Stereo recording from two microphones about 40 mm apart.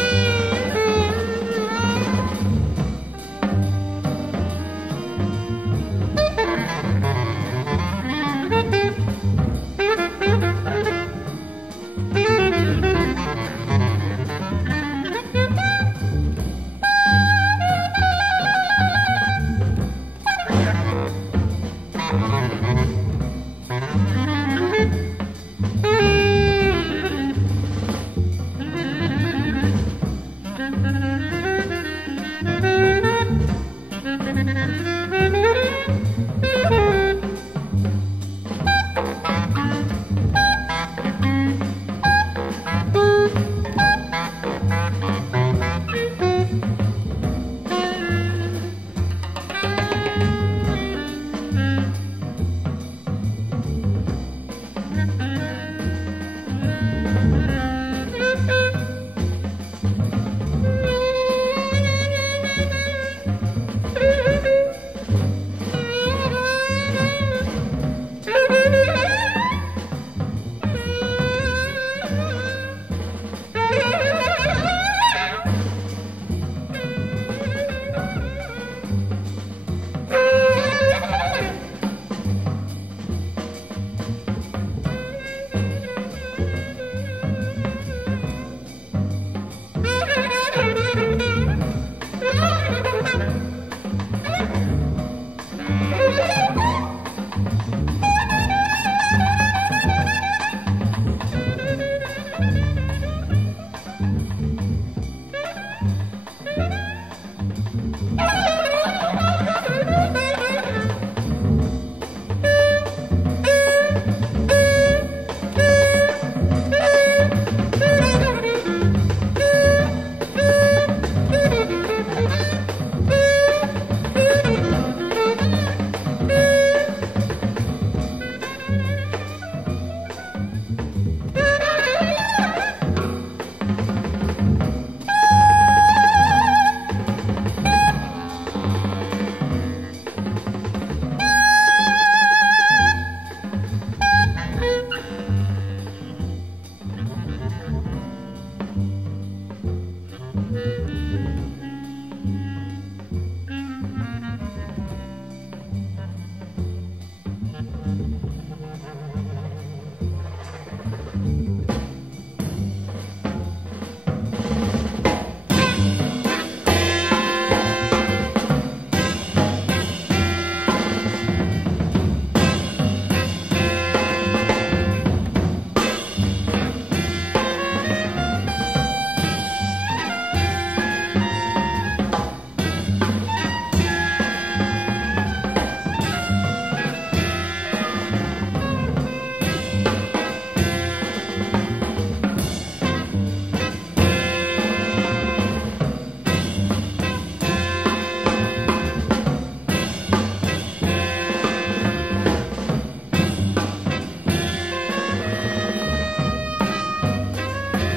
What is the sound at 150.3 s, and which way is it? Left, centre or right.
Music, right.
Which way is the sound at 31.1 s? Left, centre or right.
Right.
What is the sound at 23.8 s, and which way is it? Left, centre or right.
Music, right.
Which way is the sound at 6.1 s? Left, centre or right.
Right.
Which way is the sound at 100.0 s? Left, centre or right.
Right.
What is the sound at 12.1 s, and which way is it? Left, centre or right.
Music, right.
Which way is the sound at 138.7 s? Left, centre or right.
Right.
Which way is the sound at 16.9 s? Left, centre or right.
Right.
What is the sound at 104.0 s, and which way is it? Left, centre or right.
Music, right.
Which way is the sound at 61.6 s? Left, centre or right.
Right.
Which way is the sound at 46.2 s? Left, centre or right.
Right.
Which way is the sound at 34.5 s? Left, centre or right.
Right.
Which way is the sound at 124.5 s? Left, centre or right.
Right.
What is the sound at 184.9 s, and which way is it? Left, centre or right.
Music, right.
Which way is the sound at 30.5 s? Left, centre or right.
Right.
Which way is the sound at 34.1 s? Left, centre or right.
Right.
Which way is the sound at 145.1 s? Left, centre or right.
Right.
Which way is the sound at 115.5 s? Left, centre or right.
Right.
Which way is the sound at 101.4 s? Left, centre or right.
Right.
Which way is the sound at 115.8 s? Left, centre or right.
Right.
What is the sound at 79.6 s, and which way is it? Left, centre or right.
Music, right.